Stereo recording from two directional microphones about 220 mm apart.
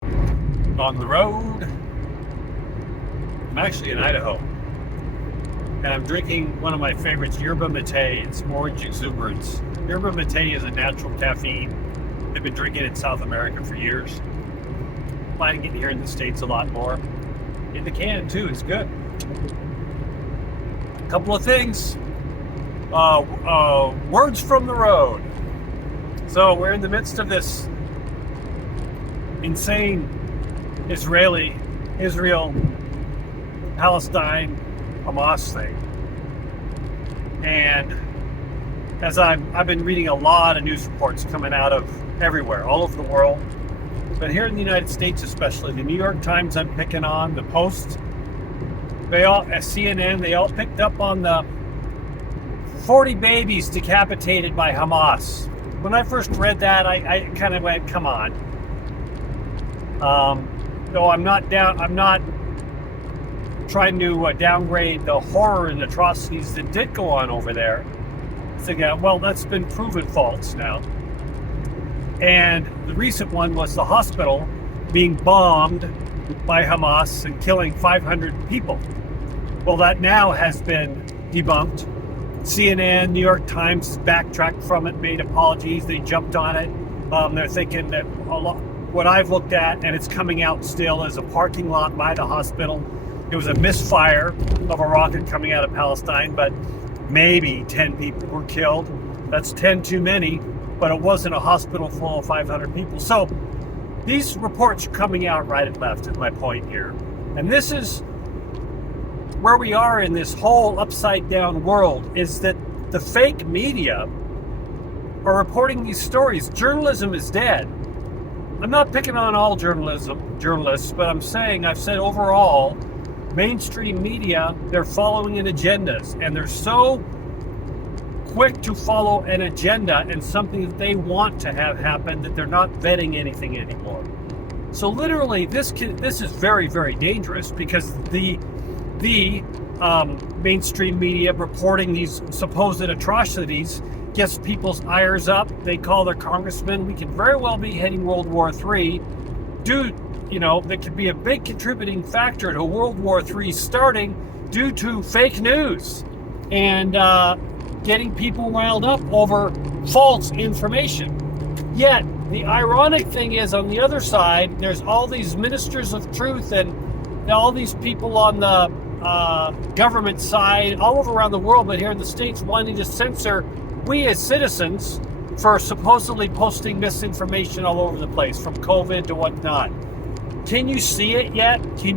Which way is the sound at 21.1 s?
15° left (ahead or behind).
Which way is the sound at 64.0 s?
15° left (ahead or behind).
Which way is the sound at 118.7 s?
15° left (ahead or behind).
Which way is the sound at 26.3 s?
20° left (ahead or behind).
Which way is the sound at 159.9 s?
20° left (ahead or behind).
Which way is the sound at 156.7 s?
20° left (ahead or behind).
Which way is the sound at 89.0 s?
15° left (ahead or behind).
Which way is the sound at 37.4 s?
15° left (ahead or behind).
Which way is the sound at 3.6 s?
15° left (ahead or behind).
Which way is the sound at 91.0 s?
15° left (ahead or behind).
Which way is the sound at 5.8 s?
15° left (ahead or behind).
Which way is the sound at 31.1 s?
20° left (ahead or behind).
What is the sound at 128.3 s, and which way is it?
Speech, 15° left (ahead or behind).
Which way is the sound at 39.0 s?
15° left (ahead or behind).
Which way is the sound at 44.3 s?
15° left (ahead or behind).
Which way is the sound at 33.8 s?
15° left (ahead or behind).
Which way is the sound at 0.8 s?
20° left (ahead or behind).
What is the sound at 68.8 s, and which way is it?
Speech, 15° left (ahead or behind).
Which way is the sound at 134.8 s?
15° left (ahead or behind).